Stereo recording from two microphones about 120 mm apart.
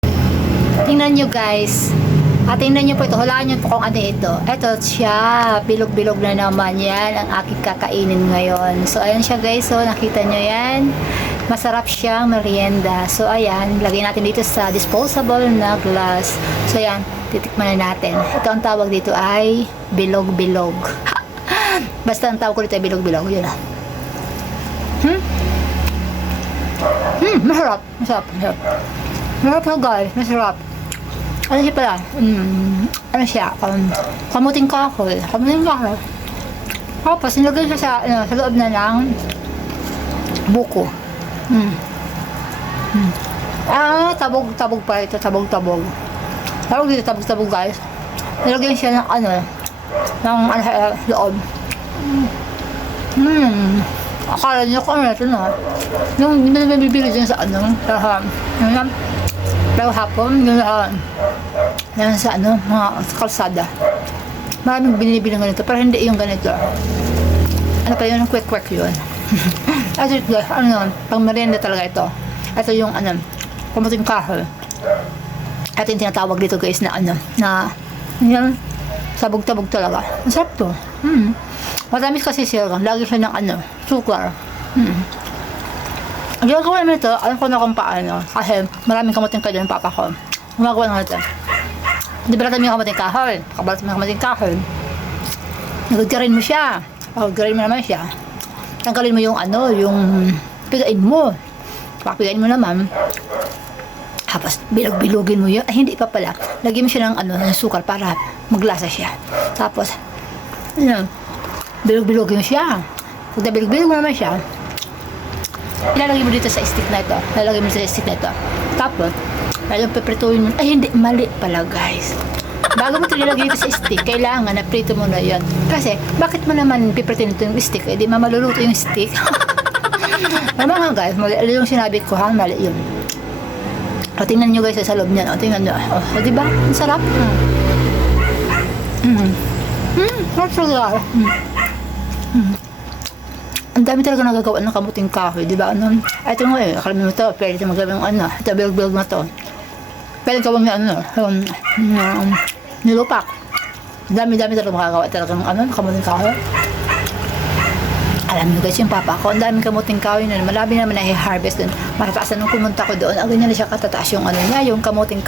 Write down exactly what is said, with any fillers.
Tingnan nyo guys. At tingnan nyo po ito. Hulaan nyo po kung ano ito. Ito siya. Bilog-bilog na naman yan. Ang aking kakainin ngayon. So ayan siya guys. So nakita nyo yan. Masarap siyang merienda. So ayan. Lagay natin dito sa disposable na glass. So ayan. Titikman na natin. Ito ang tawag dito ay bilog-bilog. Basta ang tawag ko dito ay bilog-bilog. Yun na. Hmm? Hmm. Masarap. Masarap. Masarap. Masarap na guys. Masarap. Ano siya pala? Hmm. Ano siya? Um, kamuting kahoy. Kamuting kahoy. Tapos, nilagay siya sa, ano, sa loob na ng buko. Hmm. Hmm. Ah, tabog-tabog pa ito. Tabog-tabog. Tabog dito. Tabog-tabog guys. Nilagay siya ng ano, ng ano, uh, loob. Hmm. Akala niyo kung ano ito na. Yung hindi na bibili dyan sa ano, sa yung pero hapon, yung yan sa ano, mga kalsada. Maraming binibili ng ganito, pero hindi yung ganito. Ano pa yun? Quick-quick yun. Ito, ano yun? Pang merienda talaga ito. Ito yung ano, kamuting kahoy. Ito yung tinatawag dito guys na ano, na yan, sabog-tabog talaga. Masarap to. Hmm. Matamis kasi siya. Lagi siya ng ano, sukar. Hmm. Ang ginagawa namin ito, alam ko na kung paano. Kasi maraming kamuting kahoy ng papa ko. Gumagawa naman ito. Hindi ba natin yung kamuting kahoy? Kabalat mo yung kamuting kahoy. Nagagarin mo siya. Nagagarin mo naman siya. Tanggalin mo yung ano, yung pigain mo. Papigain mo naman. Tapos bilog-bilogin mo yun. Ay, hindi pa pala. Lagyan mo siya ng ano, ng sukar para maglasa siya. Tapos, ano, bilog-bilogin mo siya. Pag nabilog-bilog mo naman siya, ilalagay mo dito sa stick na ito. Ilalagay mo dito sa stick na ito. Tapos, medyo piprituin mo. Ay, hindi. Mali pala, guys. Bago mo ito ilalagay dito sa stick, kailangan na prito mo na yun. Kasi, bakit mo naman piprituin ito yung stick? Eh, di mamaluluto yung stick. Tama nga, guys. Mali yung sinabi ko, ha? Mali yun. O, tingnan nyo, guys, sa loob niyan. O, tingnan nyo. O, diba? Ang sarap. Hmm. Hmm. Sarap sarap. Hmm. Hmm. Ang dami talaga nagagawa ng kamuting kahoy, di ba? Ano? Ito nga eh, akala mo ito, pwede ito magawin ng ano, ito, bilog-bilog na ito. Pwede gawin ng ano, um, um, nilupak. Dami-dami talaga makagawa talaga ng ano, kamuting kahoy. Alam nyo guys, yung papa ko, ang daming kamuting kahoy na, malabi naman na i-harvest doon. Matataas na nung pumunta ko doon, ang ganyan na siya katataas yung ano niya, yung kamuting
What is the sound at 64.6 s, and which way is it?
A woman's voice, 15° left (ahead or behind).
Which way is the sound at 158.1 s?
10° left (ahead or behind).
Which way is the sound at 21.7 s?
10° left (ahead or behind).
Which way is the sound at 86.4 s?
10° left (ahead or behind).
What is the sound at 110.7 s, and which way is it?
A woman's voice, 15° left (ahead or behind).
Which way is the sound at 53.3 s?
20° left (ahead or behind).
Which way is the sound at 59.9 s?
15° left (ahead or behind).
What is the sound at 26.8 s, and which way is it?
Speech, 20° left (ahead or behind).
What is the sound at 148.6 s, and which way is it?
Speech, 15° left (ahead or behind).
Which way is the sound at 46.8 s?
15° left (ahead or behind).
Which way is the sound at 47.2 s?
10° left (ahead or behind).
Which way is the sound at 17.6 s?
10° left (ahead or behind).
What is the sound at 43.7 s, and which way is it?
A woman's voice, 15° left (ahead or behind).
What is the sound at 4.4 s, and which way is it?
Speech, 15° left (ahead or behind).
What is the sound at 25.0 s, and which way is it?
A woman's voice, 15° left (ahead or behind).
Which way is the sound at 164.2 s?
10° left (ahead or behind).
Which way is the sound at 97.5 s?
15° left (ahead or behind).